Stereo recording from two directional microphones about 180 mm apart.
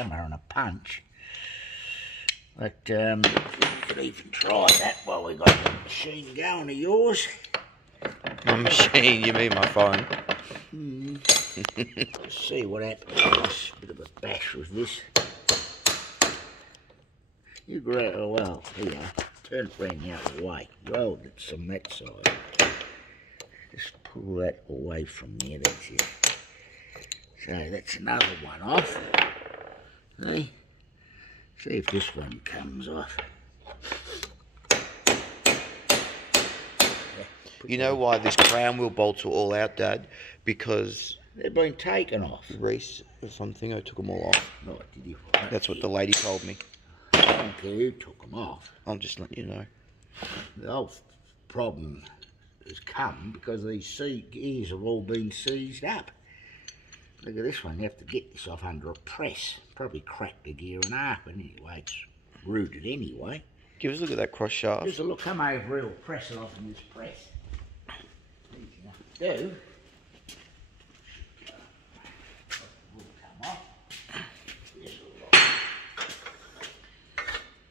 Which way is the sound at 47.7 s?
25° left (ahead or behind).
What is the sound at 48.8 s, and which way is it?
Speech, 10° left (ahead or behind).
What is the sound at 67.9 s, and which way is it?
Dog, 10° left (ahead or behind).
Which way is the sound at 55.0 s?
40° left (ahead or behind).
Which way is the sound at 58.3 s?
45° left (ahead or behind).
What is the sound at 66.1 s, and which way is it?
Speech, 5° right (ahead or behind).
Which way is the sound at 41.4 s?
75° left (ahead or behind).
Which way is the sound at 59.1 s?
40° left (ahead or behind).